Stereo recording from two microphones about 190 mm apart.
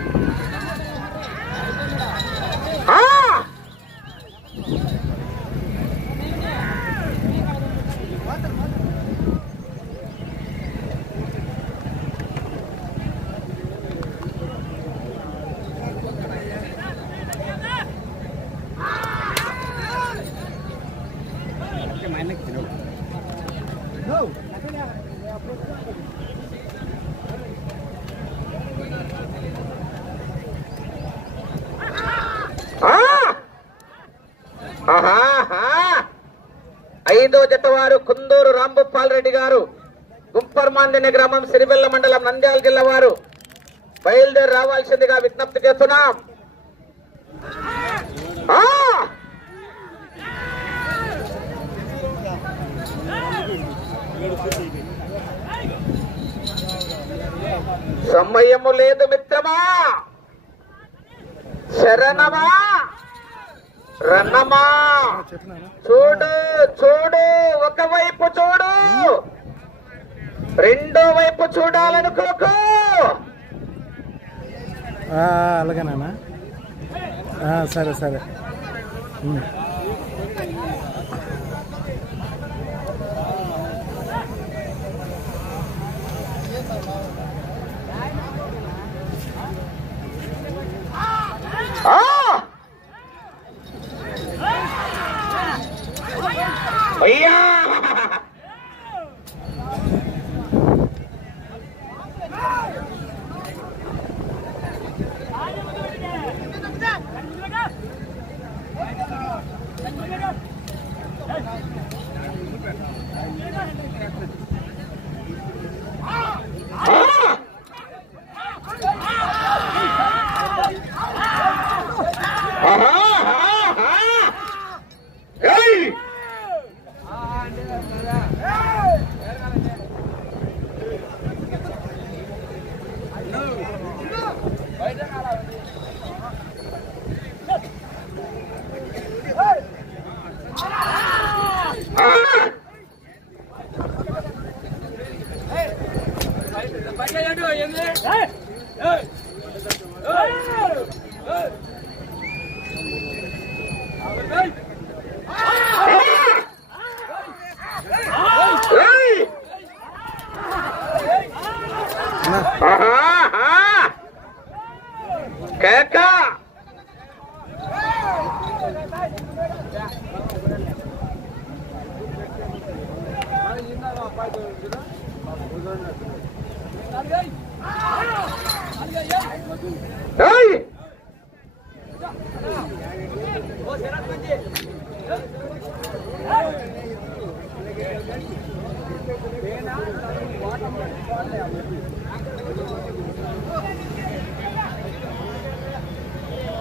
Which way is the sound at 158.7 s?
50° left (ahead or behind).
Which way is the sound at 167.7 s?
Centre (ahead or behind).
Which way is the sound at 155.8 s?
45° left (ahead or behind).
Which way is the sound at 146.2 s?
10° left (ahead or behind).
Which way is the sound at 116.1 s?
5° right (ahead or behind).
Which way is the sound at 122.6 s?
35° left (ahead or behind).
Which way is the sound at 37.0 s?
15° left (ahead or behind).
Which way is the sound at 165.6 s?
5° left (ahead or behind).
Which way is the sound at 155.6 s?
25° left (ahead or behind).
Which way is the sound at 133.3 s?
60° left (ahead or behind).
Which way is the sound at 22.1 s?
60° right (ahead or behind).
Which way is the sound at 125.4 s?
45° left (ahead or behind).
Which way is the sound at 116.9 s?
35° left (ahead or behind).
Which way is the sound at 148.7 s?
Centre (ahead or behind).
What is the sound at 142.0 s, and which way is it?
Livestock, 50° left (ahead or behind).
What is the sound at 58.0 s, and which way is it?
Speech, 15° left (ahead or behind).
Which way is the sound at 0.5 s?
Centre (ahead or behind).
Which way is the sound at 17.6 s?
10° right (ahead or behind).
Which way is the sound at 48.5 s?
15° left (ahead or behind).